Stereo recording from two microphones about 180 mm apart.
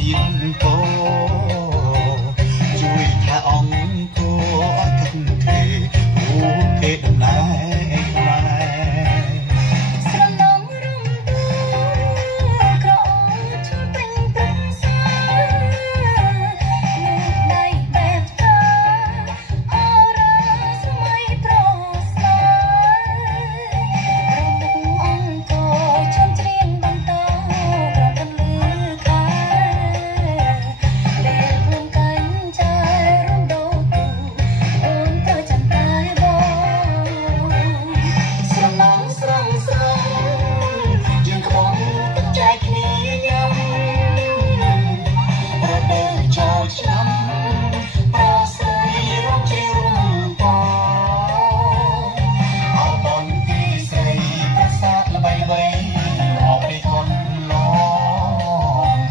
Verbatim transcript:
yên phố rồi thả ong cô cất thể cô kết lại sông nóng rung tơ cỏ chung tình tình xa một ngày đẹp ta ở ra sumai prosa rung ong cô trong triền băng tàu rung tân lư ca để buồn cánh trai rung đầu tù ôn tôi chẳng tay bó sông nóng sông sông dương có bóng tất trai kia nhắm ra đời cho chấm pro xây rung chiều rung to ở bọn tí xây sát là bay bay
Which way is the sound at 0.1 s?
50° right (ahead or behind).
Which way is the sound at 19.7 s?
45° right (ahead or behind).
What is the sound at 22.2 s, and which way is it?
Music, 45° right (ahead or behind).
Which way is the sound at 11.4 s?
50° right (ahead or behind).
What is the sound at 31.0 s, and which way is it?
Music, 60° right (ahead or behind).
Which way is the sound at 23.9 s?
45° right (ahead or behind).